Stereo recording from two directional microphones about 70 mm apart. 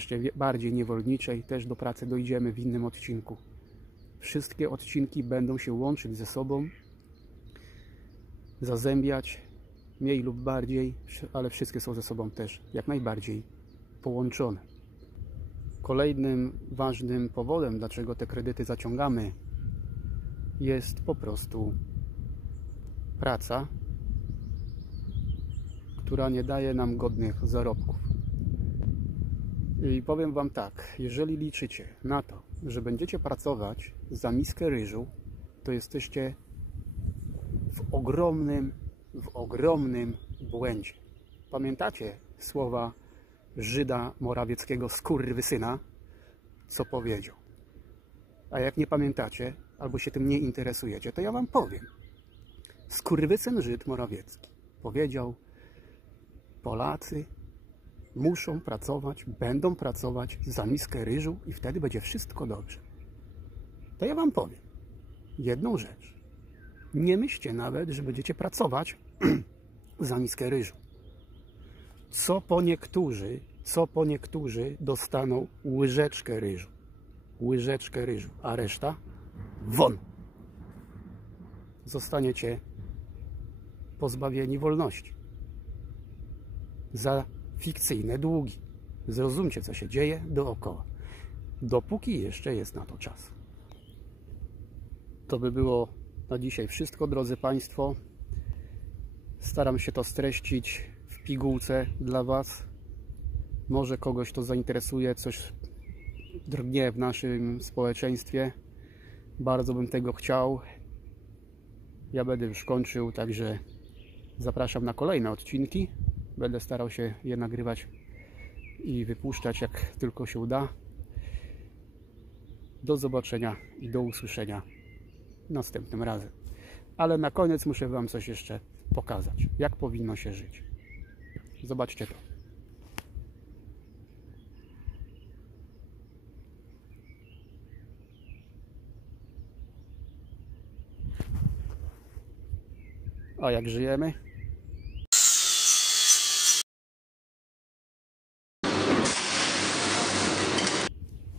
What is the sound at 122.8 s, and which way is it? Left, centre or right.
A man's voice, right.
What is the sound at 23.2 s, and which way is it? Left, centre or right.
Speech, right.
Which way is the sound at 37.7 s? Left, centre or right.
Right.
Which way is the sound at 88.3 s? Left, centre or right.
Right.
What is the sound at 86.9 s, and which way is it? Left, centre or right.
Speech, right.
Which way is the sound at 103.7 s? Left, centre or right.
Right.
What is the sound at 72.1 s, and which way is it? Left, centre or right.
Speech, right.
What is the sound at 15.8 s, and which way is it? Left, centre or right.
Speech, right.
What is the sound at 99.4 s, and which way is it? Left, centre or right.
Speech, right.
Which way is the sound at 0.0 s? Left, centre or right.
Right.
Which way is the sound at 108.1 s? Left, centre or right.
Right.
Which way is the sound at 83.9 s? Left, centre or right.
Right.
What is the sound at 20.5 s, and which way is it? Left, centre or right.
Speech, right.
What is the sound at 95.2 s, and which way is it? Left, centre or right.
Speech, right.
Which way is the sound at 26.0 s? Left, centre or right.
Right.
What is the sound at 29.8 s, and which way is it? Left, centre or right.
Speech, right.